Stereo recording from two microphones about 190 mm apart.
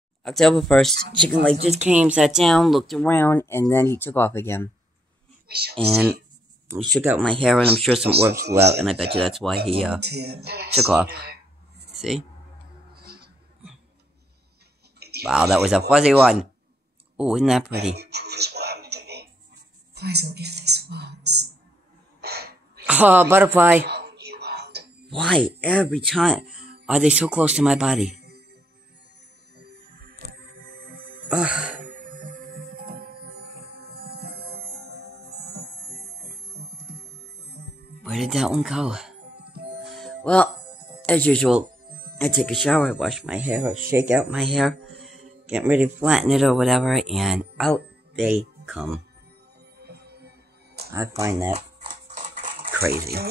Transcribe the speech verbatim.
October first, Chicken Leg just came, sat down, looked around, and then he took off again. And he shook out my hair, and I'm sure some orbs flew out, and I bet you that's why he, uh, took off. See? Wow, that was a fuzzy one. Oh, isn't that pretty? Faisal, if this works... Oh, butterfly. Why? Every time. Are they so close to my body? Ugh. Where did that one go? Well, as usual, I take a shower, I wash my hair, I shake out my hair, get ready to flatten it or whatever, and out they come. I find that crazy.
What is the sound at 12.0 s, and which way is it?
Speech, centre (ahead or behind).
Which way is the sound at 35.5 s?
55° right (ahead or behind).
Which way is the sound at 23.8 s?
60° right (ahead or behind).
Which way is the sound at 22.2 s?
55° right (ahead or behind).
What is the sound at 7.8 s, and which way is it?
Speech, 5° right (ahead or behind).